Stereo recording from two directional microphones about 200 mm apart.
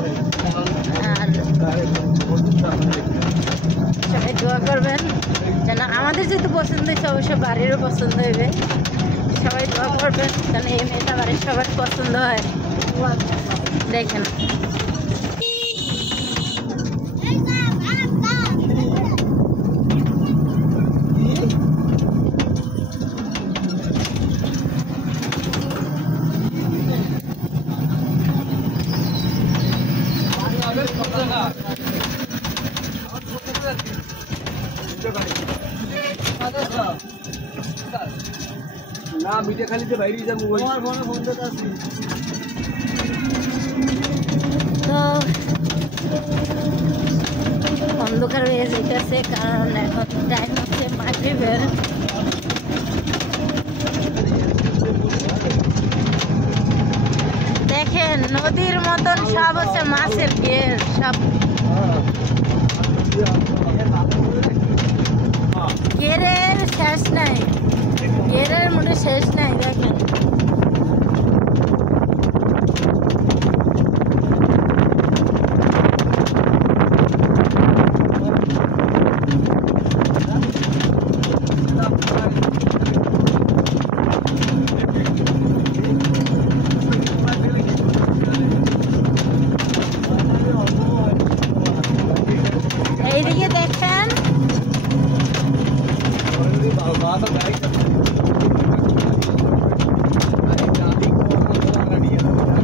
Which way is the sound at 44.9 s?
20° left (ahead or behind).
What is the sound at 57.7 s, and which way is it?
Speech, 20° left (ahead or behind).